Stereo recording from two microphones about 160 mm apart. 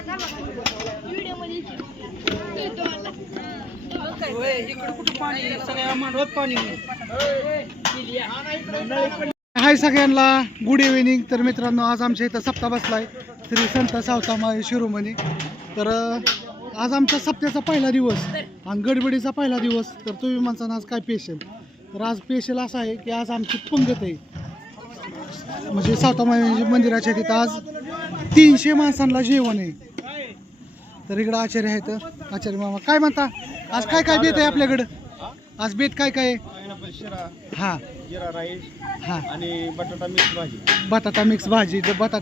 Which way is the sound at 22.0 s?
5° left (ahead or behind).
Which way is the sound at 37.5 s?
10° left (ahead or behind).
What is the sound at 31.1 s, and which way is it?
Speech, 15° right (ahead or behind).